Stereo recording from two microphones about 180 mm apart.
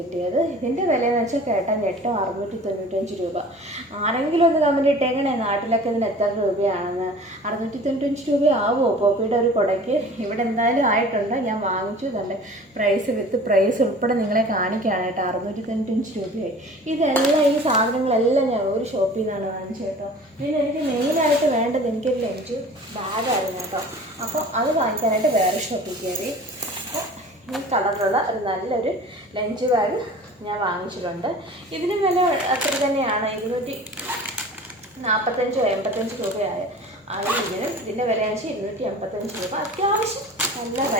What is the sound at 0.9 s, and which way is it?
A woman's voice, 40° right (ahead or behind).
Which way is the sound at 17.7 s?
35° right (ahead or behind).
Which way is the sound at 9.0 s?
35° right (ahead or behind).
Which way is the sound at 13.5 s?
50° right (ahead or behind).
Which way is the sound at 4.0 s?
35° right (ahead or behind).